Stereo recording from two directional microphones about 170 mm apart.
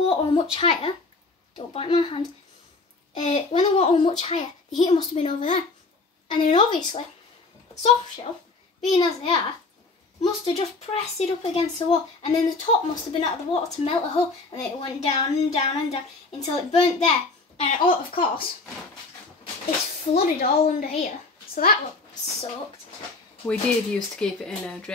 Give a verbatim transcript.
or much higher, don't bite my hand, uh, when the water was much higher, the heater must have been over there. And then obviously, soft shell, being as they are, must have just pressed it up against the wall, and then the top must have been out of the water to melt the hull, and then it went down and down and down until it burnt there. And oh, of course, it's flooded all under here, so that looked soaked. We did used to keep it in a drain.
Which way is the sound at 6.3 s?
30° left (ahead or behind).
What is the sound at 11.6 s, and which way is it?
Speech, 20° left (ahead or behind).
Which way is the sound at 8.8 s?
35° left (ahead or behind).